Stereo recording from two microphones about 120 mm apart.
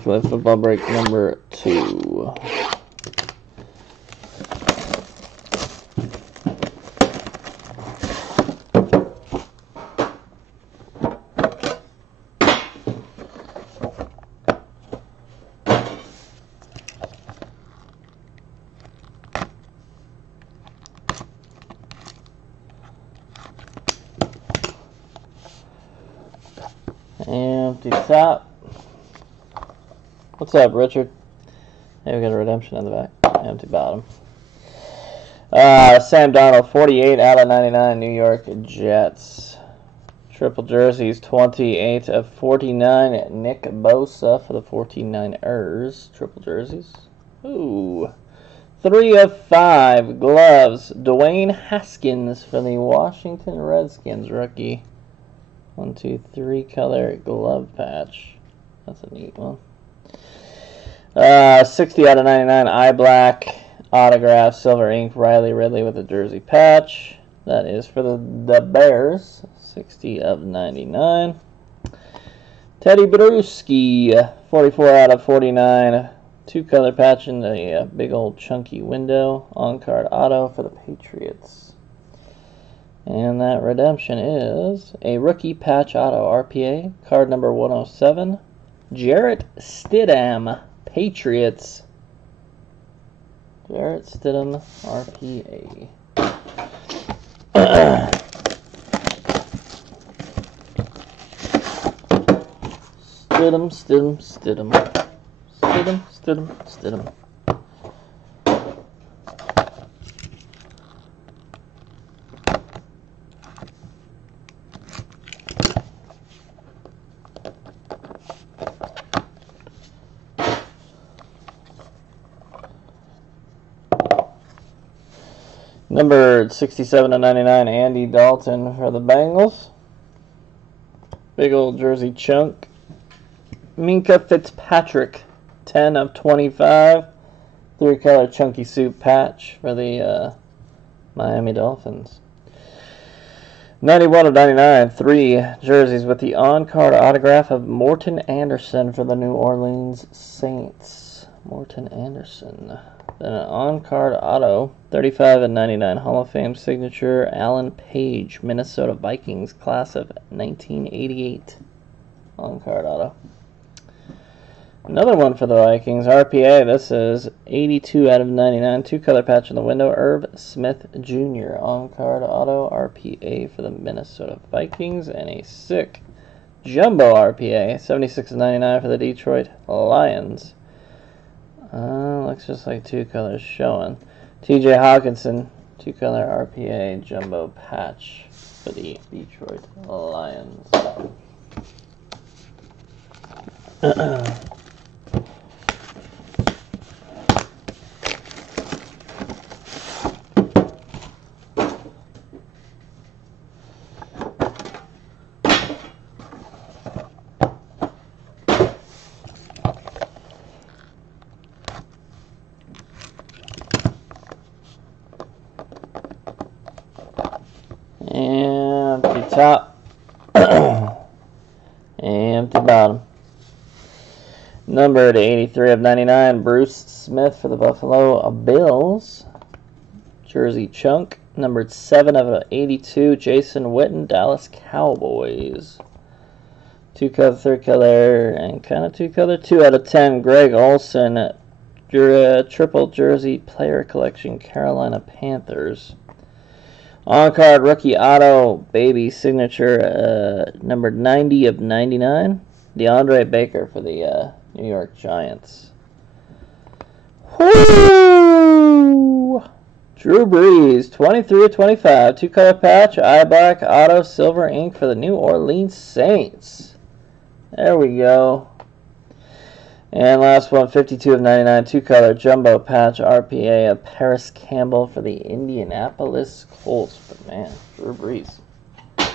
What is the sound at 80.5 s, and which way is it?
Speech, 25° left (ahead or behind).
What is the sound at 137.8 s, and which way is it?
Speech, 30° left (ahead or behind).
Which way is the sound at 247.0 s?
Centre (ahead or behind).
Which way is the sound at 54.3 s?
10° left (ahead or behind).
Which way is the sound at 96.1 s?
Centre (ahead or behind).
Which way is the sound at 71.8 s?
5° left (ahead or behind).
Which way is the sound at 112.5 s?
Centre (ahead or behind).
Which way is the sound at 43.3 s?
25° left (ahead or behind).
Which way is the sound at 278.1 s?
25° left (ahead or behind).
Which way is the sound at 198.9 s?
20° right (ahead or behind).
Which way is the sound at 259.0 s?
5° left (ahead or behind).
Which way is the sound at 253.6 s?
25° left (ahead or behind).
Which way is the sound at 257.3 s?
Centre (ahead or behind).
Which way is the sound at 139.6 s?
5° left (ahead or behind).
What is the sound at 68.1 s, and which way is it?
Speech, 25° left (ahead or behind).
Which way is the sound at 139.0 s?
5° left (ahead or behind).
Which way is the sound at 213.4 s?
15° left (ahead or behind).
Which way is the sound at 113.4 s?
Centre (ahead or behind).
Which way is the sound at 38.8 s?
5° left (ahead or behind).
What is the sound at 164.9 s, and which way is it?
Speech, 5° left (ahead or behind).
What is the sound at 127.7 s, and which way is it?
Speech, 25° left (ahead or behind).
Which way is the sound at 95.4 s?
25° left (ahead or behind).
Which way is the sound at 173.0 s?
5° left (ahead or behind).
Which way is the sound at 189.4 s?
25° left (ahead or behind).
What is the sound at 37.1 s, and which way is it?
Speech, 30° left (ahead or behind).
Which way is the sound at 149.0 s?
30° left (ahead or behind).